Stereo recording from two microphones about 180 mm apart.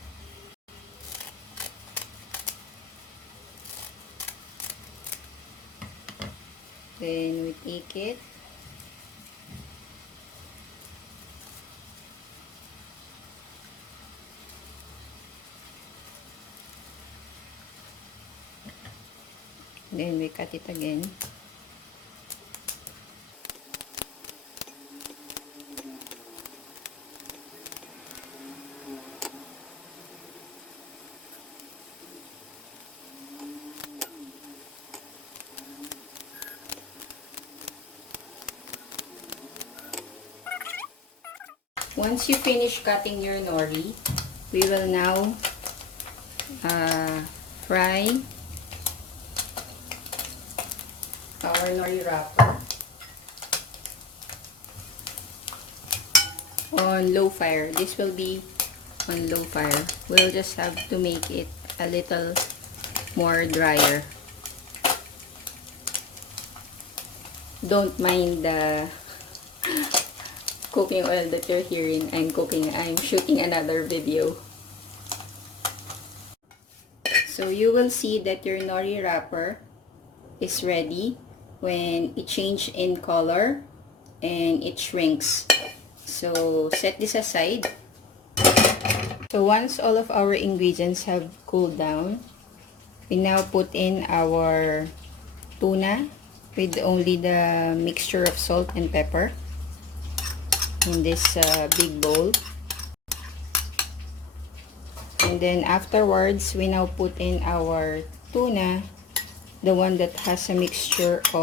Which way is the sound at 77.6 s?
40° left (ahead or behind).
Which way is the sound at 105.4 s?
45° left (ahead or behind).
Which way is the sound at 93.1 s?
45° left (ahead or behind).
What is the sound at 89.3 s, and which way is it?
Speech, 40° left (ahead or behind).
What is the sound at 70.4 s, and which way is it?
Speech, 25° left (ahead or behind).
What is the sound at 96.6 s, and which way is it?
Speech, 45° left (ahead or behind).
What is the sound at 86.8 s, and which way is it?
Speech, 40° left (ahead or behind).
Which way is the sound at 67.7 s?
30° left (ahead or behind).